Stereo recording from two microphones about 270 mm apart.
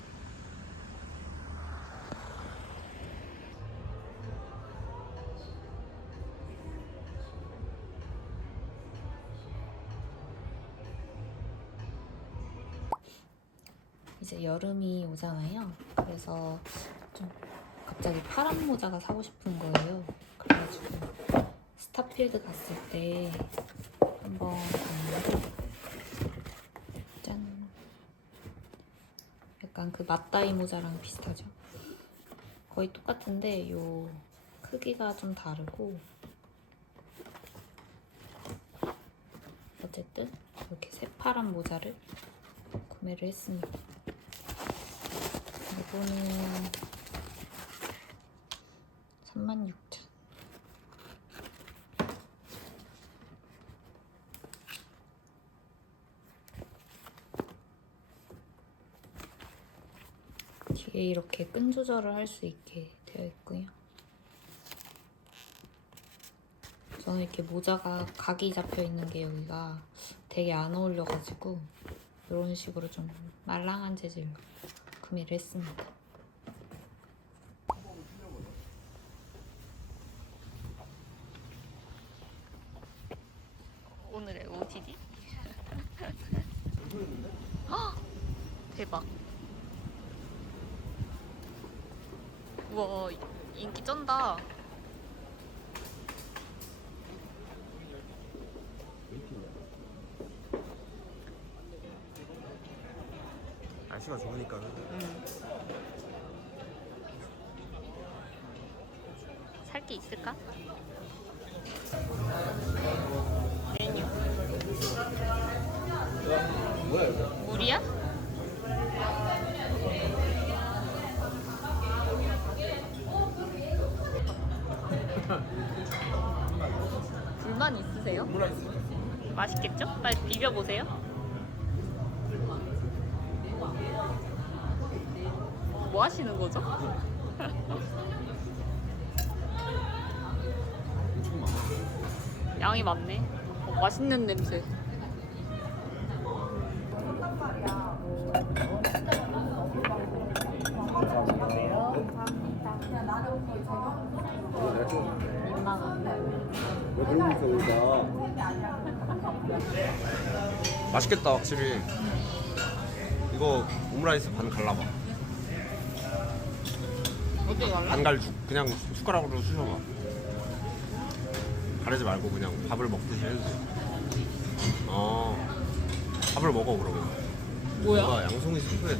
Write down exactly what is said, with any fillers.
이제 여름이 오잖아요. 그래서 좀 갑자기 파란 모자가 사고 싶은 거예요. 그래가지고 스타필드 갔을 때 한번 봤는데 짠! 약간 그 맞다이 모자랑 비슷하죠? 거의 똑같은데 요 크기가 좀 다르고 어쨌든 이렇게 새파란 모자를 구매를 했습니다. 이거는 삼만 육천 원. 뒤에 이렇게 끈 조절을 할 수 있게 되어 있고요. 저는 이렇게 모자가 각이 잡혀 있는 게 여기가 되게 안 어울려가지고 이런 식으로 좀 말랑한 재질로 구매를 했습니다. 오늘의 오오티디? 대박! 우와, 인기 쩐다. 날씨가 좋으니까. 응. 살 게 있을까? 메뉴. 뭐야 이거? 물이야? 불만 있으세요? 불만 있으세요? 맛있겠죠? 빨리 비벼보세요. 뭐 하시는 거죠? 양이 많네. 어, 맛있는 냄새. 맛있겠다 확실히. 이거 오므라이스 반 갈라봐. 어떻게 갈라? 반 갈죽. 그냥 숟가락으로 쑤셔봐. 가르지 말고 그냥 밥을 먹듯이 해도 돼. 어, 밥을 먹어 그러면. 뭐야? 양송이 스프에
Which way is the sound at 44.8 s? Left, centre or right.
Centre.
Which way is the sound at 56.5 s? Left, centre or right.
Centre.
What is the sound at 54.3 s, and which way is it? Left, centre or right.
Biting, centre.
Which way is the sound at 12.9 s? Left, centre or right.
Centre.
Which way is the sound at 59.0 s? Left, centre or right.
Centre.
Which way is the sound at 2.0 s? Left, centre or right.
Left.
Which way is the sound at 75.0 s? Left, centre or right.
Centre.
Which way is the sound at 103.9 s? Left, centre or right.
Centre.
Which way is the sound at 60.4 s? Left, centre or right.
Left.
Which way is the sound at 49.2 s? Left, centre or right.
Centre.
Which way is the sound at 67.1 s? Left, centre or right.
Left.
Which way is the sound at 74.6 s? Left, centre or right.
Centre.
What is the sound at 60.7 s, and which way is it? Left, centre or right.
Computer keyboard, centre.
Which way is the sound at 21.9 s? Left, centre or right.
Left.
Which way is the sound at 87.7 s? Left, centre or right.
Centre.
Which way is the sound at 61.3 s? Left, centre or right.
Centre.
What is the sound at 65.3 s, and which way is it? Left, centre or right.
Creak, centre.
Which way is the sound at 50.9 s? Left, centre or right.
Centre.